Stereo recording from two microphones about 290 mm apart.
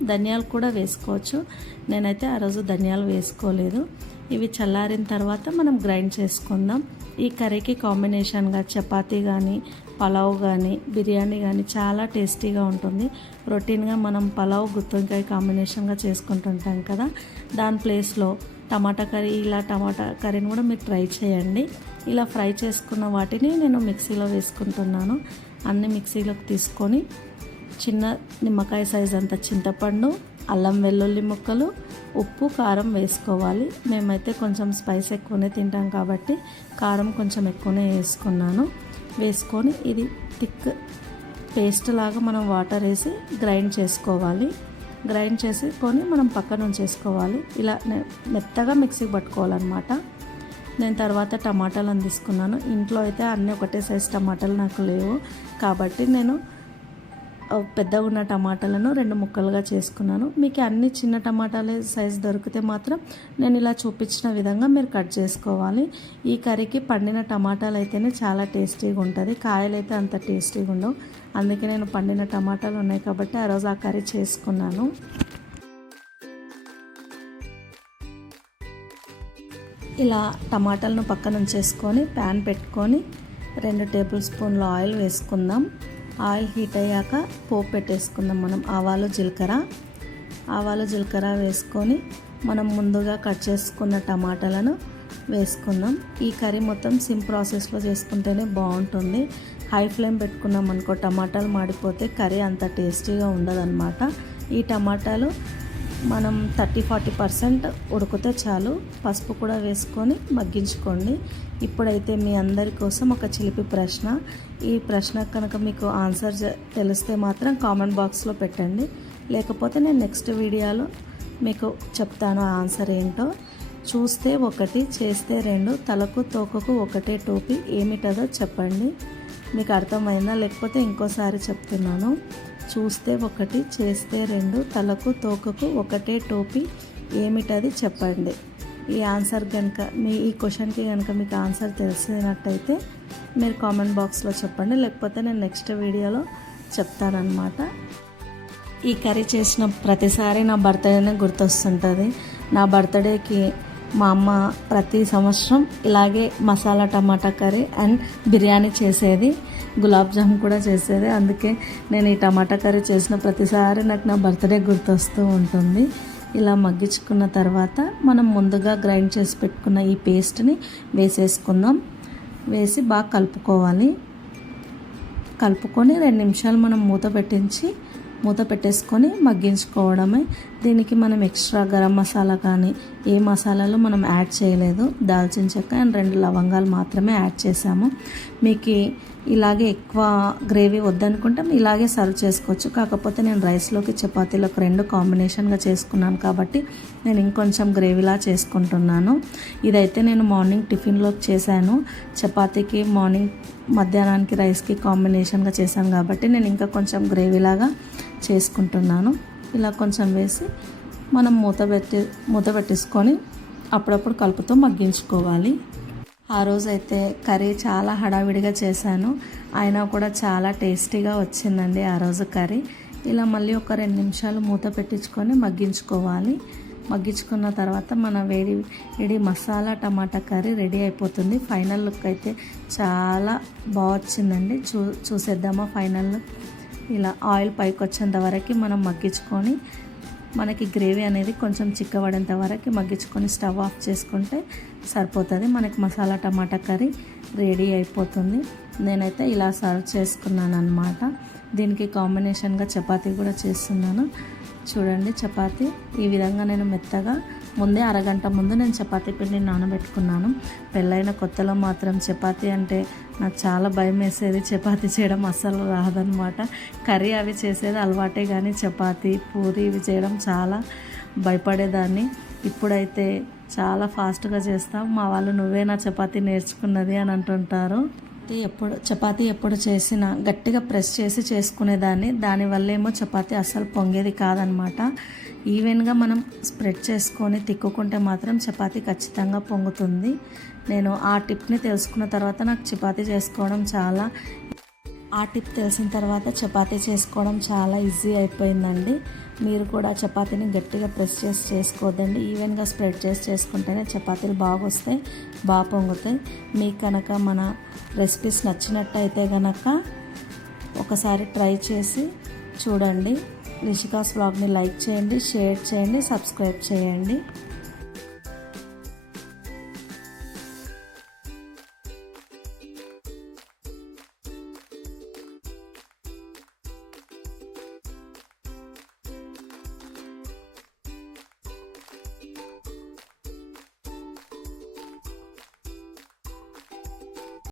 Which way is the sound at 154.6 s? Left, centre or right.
Centre.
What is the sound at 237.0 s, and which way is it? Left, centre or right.
Speech, centre.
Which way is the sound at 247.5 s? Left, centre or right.
Centre.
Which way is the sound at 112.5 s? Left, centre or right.
Centre.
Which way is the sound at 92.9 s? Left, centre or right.
Centre.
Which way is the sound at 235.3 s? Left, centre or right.
Centre.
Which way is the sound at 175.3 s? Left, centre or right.
Centre.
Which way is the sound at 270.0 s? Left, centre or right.
Centre.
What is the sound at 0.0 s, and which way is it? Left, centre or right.
A woman's voice, centre.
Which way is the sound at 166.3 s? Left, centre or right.
Centre.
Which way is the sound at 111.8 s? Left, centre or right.
Centre.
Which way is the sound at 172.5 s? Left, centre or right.
Centre.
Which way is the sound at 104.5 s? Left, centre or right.
Centre.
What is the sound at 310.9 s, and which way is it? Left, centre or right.
A woman's voice, centre.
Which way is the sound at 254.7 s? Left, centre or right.
Centre.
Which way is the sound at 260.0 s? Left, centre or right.
Centre.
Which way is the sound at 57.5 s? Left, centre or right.
Centre.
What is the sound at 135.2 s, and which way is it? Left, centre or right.
A woman's voice, centre.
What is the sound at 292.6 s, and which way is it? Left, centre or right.
A woman's voice, centre.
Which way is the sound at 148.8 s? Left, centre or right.
Centre.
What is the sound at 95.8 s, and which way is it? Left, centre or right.
A woman's voice, centre.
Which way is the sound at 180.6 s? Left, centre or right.
Centre.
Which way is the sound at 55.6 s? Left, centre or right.
Centre.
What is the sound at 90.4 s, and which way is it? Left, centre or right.
A woman's voice, centre.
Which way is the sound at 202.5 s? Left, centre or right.
Centre.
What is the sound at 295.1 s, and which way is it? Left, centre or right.
A woman's voice, centre.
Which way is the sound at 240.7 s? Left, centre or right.
Centre.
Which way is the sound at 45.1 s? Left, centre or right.
Centre.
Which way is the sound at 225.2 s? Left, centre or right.
Centre.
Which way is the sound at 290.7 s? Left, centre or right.
Centre.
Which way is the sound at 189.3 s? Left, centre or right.
Centre.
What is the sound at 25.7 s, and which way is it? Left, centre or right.
Speech, centre.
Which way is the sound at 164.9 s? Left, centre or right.
Centre.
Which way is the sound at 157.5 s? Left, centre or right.
Centre.